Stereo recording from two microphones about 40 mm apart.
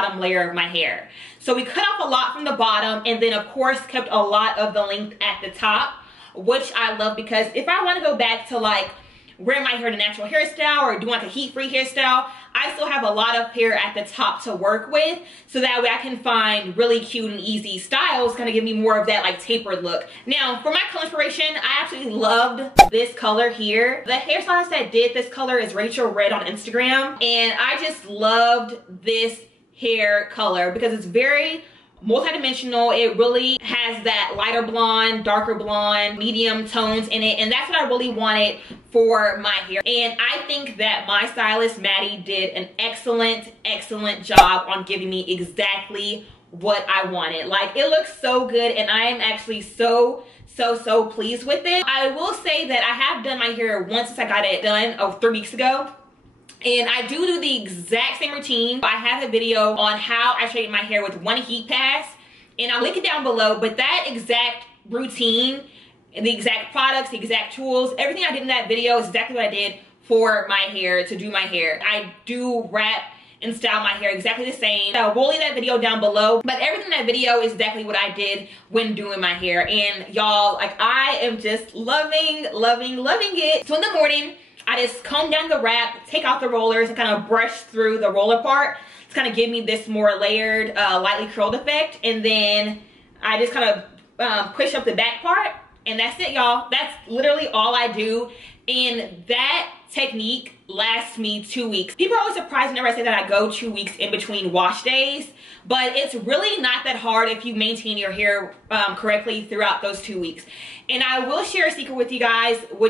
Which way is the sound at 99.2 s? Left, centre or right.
Centre.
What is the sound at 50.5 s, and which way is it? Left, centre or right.
A woman's voice, centre.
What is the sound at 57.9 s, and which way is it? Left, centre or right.
A woman's voice, centre.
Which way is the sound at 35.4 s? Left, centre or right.
Right.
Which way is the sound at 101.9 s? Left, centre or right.
Centre.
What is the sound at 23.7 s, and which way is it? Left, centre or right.
Speech, centre.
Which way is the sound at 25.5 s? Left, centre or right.
Centre.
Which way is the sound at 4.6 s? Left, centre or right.
Centre.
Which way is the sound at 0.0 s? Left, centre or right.
Centre.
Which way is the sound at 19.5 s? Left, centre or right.
Centre.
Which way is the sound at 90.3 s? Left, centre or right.
Centre.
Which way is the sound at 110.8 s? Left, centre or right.
Centre.